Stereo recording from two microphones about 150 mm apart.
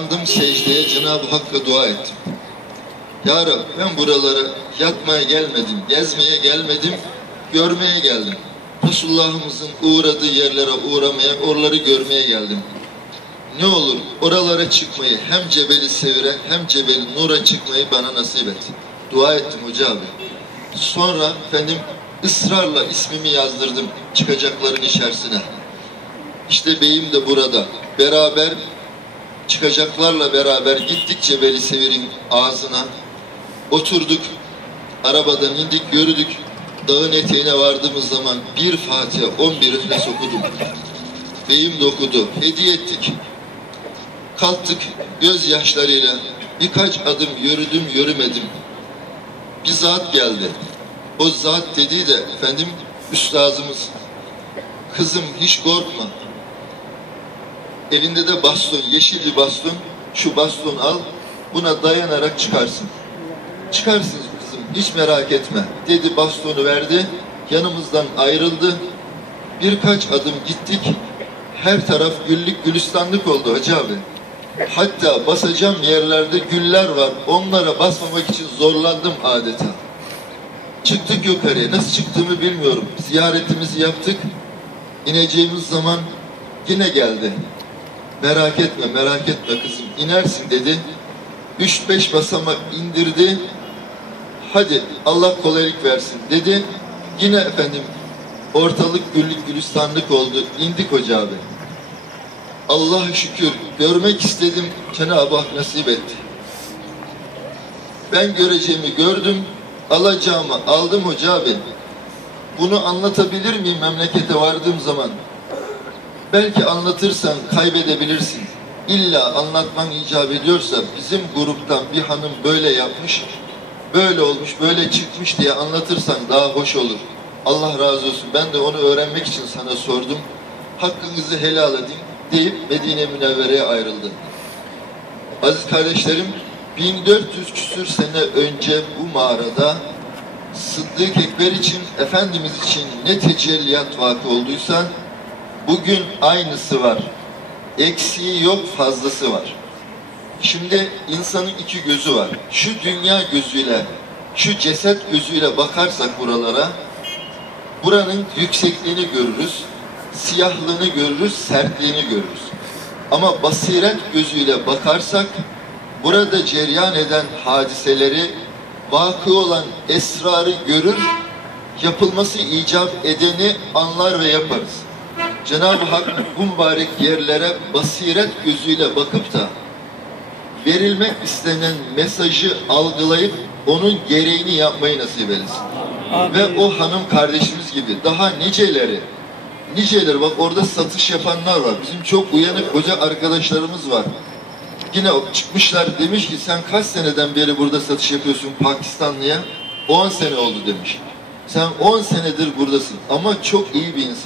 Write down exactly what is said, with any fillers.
Secdeye Cenab-ı Hakk'a dua ettim. Ya Rabbi, ben buralara yatmaya gelmedim, gezmeye gelmedim, görmeye geldim. Resulullah'ımızın uğradığı yerlere uğramaya, oraları görmeye geldim. Ne olur oralara çıkmayı, hem Cebeli Sevir'e hem Cebeli Nur'a çıkmayı bana nasip et. Dua ettim Hoca abi. Sonra efendim ısrarla ismimi yazdırdım çıkacakların içerisine. İşte beyim de burada. Beraber çıkacaklarla beraber gittik Cebeli Sevir'in ağzına. Oturduk, arabadan indik, yürüdük. Dağın eteğine vardığımız zaman bir Fatiha, on bir İhlas okudum. Beyim de okudu. Hediye ettik. Kalktık gözyaşlarıyla. Birkaç adım yürüdüm, yürümedim. Bir zat geldi. O zat dediği de efendim üstazımız. Kızım hiç korkma. Elinde de baston, yeşil bir baston. Şu bastonu al, buna dayanarak çıkarsın. Çıkarsın kızım, hiç merak etme dedi, bastonu verdi. Yanımızdan ayrıldı. Birkaç adım gittik. Her taraf güllük gülistanlık oldu Hacı abi. Hatta basacağım yerlerde güller var. Onlara basmamak için zorlandım adeta. Çıktık yukarıya. Nasıl çıktığımı bilmiyorum. Ziyaretimizi yaptık. İneceğimiz zaman yine geldi. Merak etme, merak etme kızım. İnersin dedi. Üç beş basamak indirdi. Hadi Allah kolaylık versin dedi. Yine efendim ortalık güllük gülistanlık oldu. İndik Hoca abi. Allah'a şükür görmek istedim. Cenab-ı Hak nasip etti. Ben göreceğimi gördüm. Alacağımı aldım Hoca abi. Bunu anlatabilir miyim memlekete vardığım zaman? Belki anlatırsan kaybedebilirsin. İlla anlatman icap ediyorsa bizim gruptan bir hanım böyle yapmış, böyle olmuş, böyle çıkmış diye anlatırsan daha hoş olur. Allah razı olsun. Ben de onu öğrenmek için sana sordum. Hakkınızı helal edin deyip Medine Münevvere'ye ayrıldı. Aziz kardeşlerim, bin dört yüz küsür sene önce bu mağarada Sıddık Ekber için, Efendimiz için ne tecelliyat vakı olduysa bugün aynısı var. Eksiği yok, fazlası var. Şimdi insanın iki gözü var. Şu dünya gözüyle, şu ceset gözüyle bakarsak buralara, buranın yüksekliğini görürüz, siyahlığını görürüz, sertliğini görürüz. Ama basiret gözüyle bakarsak, burada cereyan eden hadiseleri, vakı olan esrarı görür, yapılması icap edeni anlar ve yaparız. Cenab-ı Hak bu mübarek yerlere basiret gözüyle bakıp da verilmek istenen mesajı algılayıp onun gereğini yapmayı nasip eylesin. Ve o hanım kardeşimiz gibi daha niceleri, niceleri bak orada satış yapanlar var. Bizim çok uyanık hoca arkadaşlarımız var. Yine çıkmışlar, demiş ki sen kaç seneden beri burada satış yapıyorsun Pakistanlıya? on sene oldu demiş. Sen on senedir buradasın ama çok iyi bir insan.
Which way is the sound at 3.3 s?
40° right (ahead or behind).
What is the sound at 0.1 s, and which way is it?
A man's voice, 40° right (ahead or behind).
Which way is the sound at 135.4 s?
40° right (ahead or behind).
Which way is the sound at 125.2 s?
45° right (ahead or behind).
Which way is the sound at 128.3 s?
40° right (ahead or behind).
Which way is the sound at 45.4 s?
40° right (ahead or behind).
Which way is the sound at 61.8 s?
45° right (ahead or behind).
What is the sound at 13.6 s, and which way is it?
A man's voice, 40° right (ahead or behind).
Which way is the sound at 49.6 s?
40° right (ahead or behind).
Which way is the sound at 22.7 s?
40° right (ahead or behind).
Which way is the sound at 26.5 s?
40° right (ahead or behind).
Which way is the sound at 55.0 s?
40° right (ahead or behind).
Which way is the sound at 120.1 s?
40° right (ahead or behind).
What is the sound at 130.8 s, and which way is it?
A man's voice, 45° right (ahead or behind).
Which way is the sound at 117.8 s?
40° right (ahead or behind).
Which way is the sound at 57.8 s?
40° right (ahead or behind).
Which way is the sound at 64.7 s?
45° right (ahead or behind).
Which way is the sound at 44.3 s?
40° right (ahead or behind).